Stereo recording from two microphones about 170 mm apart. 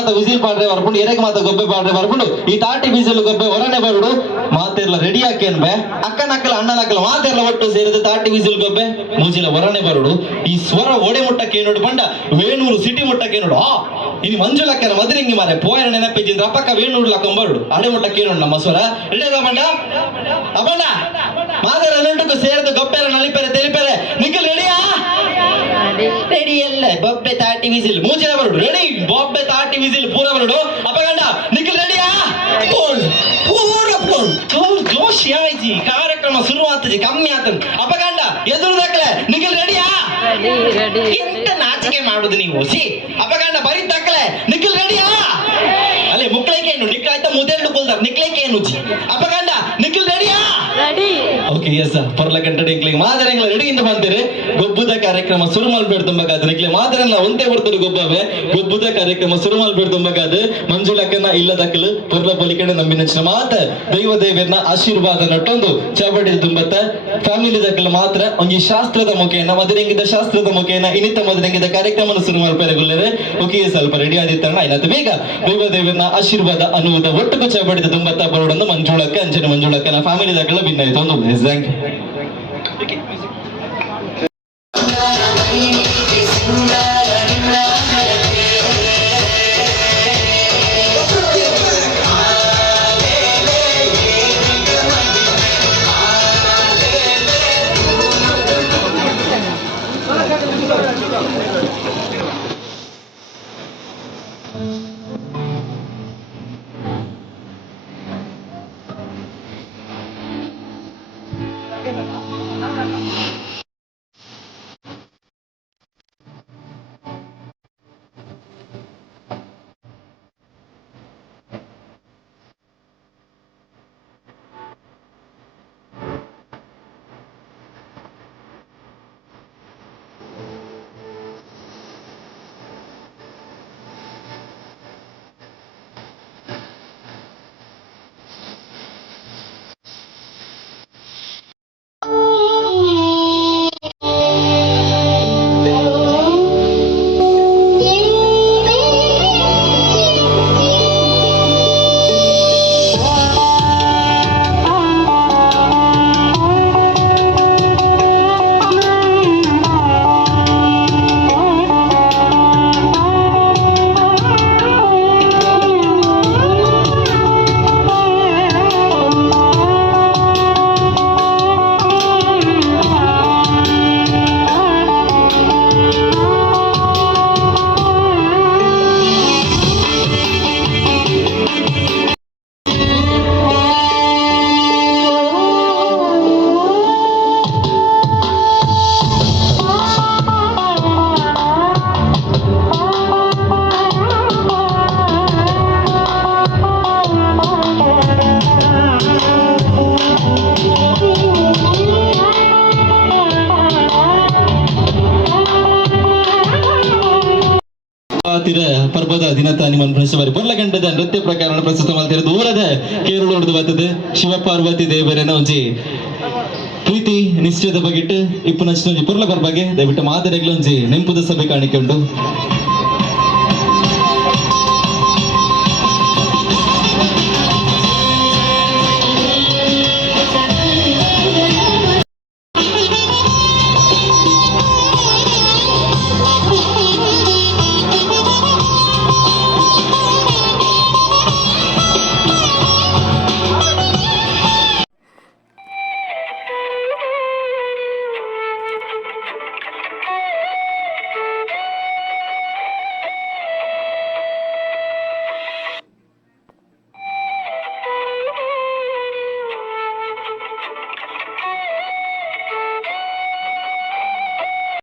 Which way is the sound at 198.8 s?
45° right (ahead or behind).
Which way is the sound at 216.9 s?
40° right (ahead or behind).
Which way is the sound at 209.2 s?
45° right (ahead or behind).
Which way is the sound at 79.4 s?
50° right (ahead or behind).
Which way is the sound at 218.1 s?
40° right (ahead or behind).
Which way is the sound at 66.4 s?
55° right (ahead or behind).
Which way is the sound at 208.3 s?
45° right (ahead or behind).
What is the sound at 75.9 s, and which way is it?
A man's voice, 50° right (ahead or behind).